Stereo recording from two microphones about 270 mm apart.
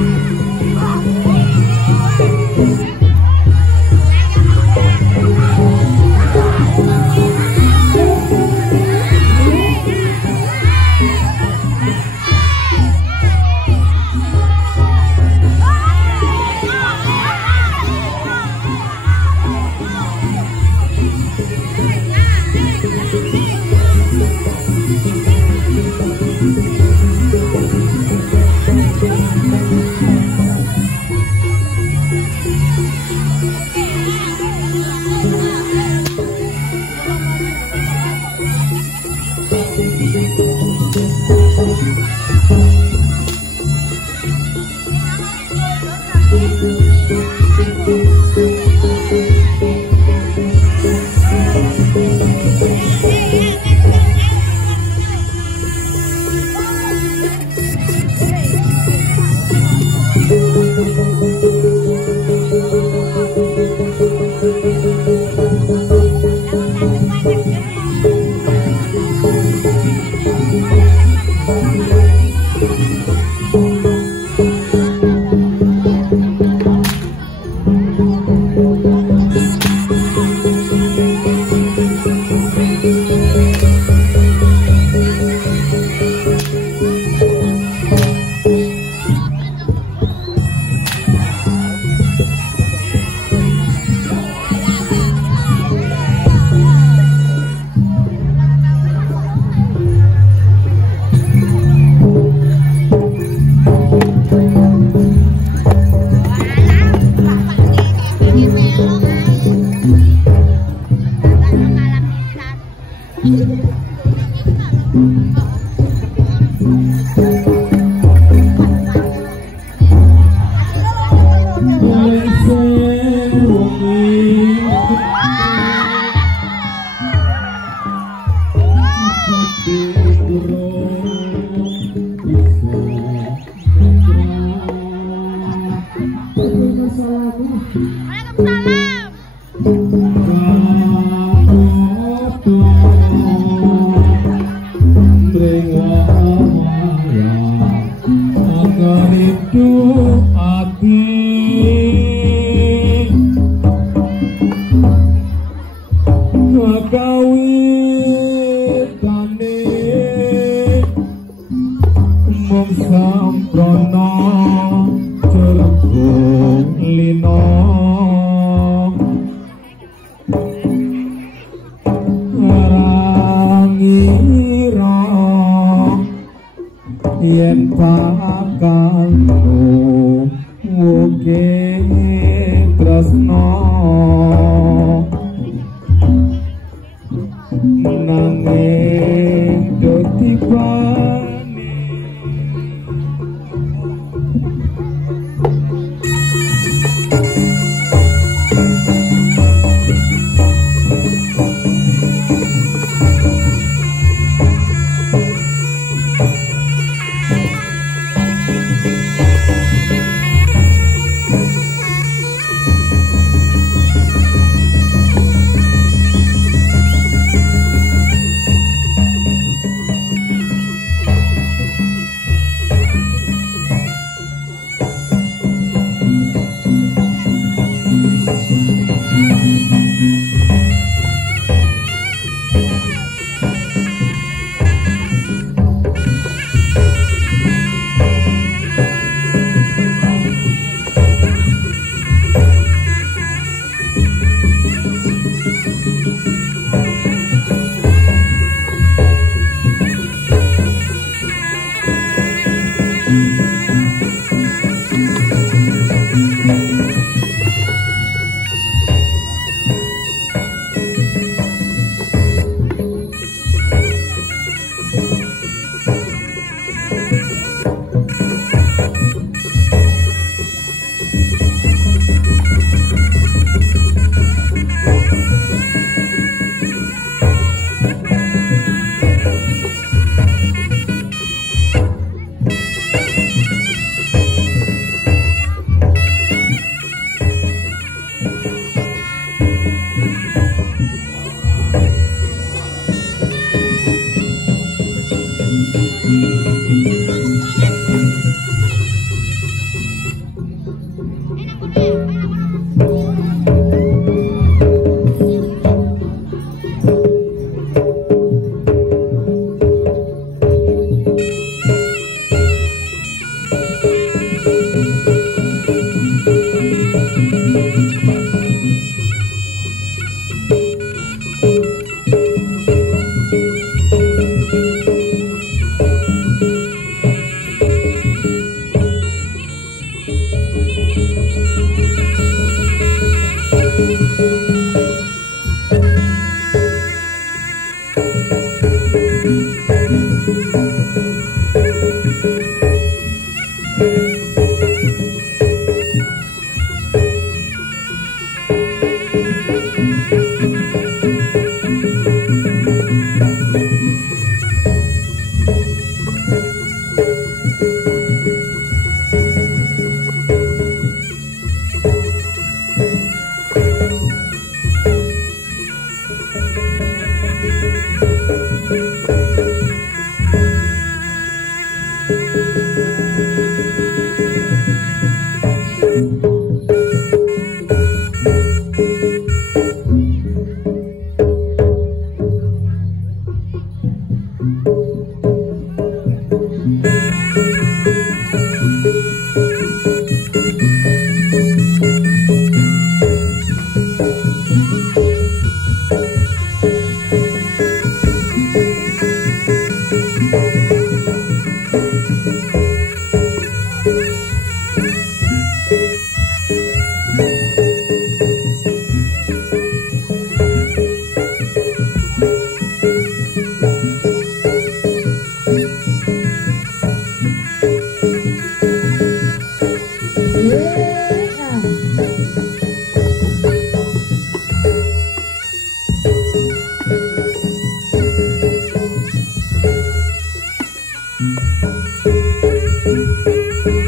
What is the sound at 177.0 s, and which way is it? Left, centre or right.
Music, centre.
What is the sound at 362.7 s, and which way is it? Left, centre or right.
Music, centre.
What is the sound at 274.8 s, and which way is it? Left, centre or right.
Music, centre.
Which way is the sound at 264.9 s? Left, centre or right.
Centre.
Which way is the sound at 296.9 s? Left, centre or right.
Left.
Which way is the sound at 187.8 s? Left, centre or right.
Centre.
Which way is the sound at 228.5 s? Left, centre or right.
Centre.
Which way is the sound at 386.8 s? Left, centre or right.
Centre.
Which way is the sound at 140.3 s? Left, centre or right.
Left.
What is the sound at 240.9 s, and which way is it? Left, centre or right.
Bagpipes, centre.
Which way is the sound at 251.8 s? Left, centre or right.
Centre.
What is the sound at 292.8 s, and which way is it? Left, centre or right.
Bagpipes, centre.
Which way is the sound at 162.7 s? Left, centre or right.
Centre.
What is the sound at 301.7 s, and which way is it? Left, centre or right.
Music, left.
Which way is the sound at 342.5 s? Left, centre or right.
Centre.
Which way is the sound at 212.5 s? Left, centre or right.
Centre.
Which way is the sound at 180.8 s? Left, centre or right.
Centre.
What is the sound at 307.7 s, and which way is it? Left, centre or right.
Music, left.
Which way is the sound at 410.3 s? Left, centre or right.
Centre.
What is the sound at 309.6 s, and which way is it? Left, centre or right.
Music, left.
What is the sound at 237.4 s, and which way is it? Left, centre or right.
Music, centre.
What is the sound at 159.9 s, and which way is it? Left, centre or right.
Music, centre.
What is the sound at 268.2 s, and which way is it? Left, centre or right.
Bagpipes, centre.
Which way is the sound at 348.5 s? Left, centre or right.
Centre.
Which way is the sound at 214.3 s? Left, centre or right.
Centre.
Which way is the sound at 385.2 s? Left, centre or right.
Centre.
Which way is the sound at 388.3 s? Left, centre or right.
Centre.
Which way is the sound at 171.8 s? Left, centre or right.
Centre.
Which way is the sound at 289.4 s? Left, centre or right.
Centre.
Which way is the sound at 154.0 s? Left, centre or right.
Left.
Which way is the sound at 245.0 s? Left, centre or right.
Centre.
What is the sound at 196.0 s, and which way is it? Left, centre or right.
Music, centre.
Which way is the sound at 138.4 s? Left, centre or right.
Centre.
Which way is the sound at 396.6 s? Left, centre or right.
Centre.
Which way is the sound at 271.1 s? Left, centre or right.
Centre.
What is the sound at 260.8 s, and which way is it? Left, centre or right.
Bagpipes, centre.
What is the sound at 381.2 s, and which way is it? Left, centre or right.
Music, centre.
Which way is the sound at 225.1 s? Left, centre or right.
Centre.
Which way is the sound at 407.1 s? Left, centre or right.
Centre.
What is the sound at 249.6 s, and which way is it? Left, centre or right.
Music, centre.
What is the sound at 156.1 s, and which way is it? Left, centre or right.
Music, centre.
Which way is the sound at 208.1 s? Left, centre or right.
Centre.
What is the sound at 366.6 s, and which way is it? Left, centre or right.
Music, centre.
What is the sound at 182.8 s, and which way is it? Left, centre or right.
Music, centre.